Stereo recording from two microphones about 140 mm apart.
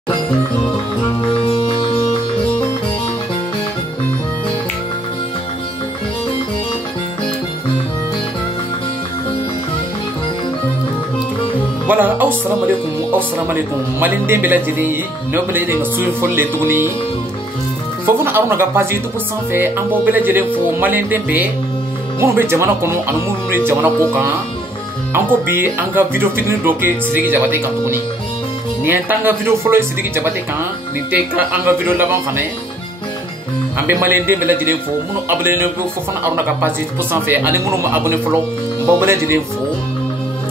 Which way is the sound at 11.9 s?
15° right (ahead or behind).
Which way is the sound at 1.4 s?
40° left (ahead or behind).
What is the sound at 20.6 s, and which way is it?
Speech, 15° right (ahead or behind).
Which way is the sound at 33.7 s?
15° right (ahead or behind).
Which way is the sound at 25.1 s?
15° right (ahead or behind).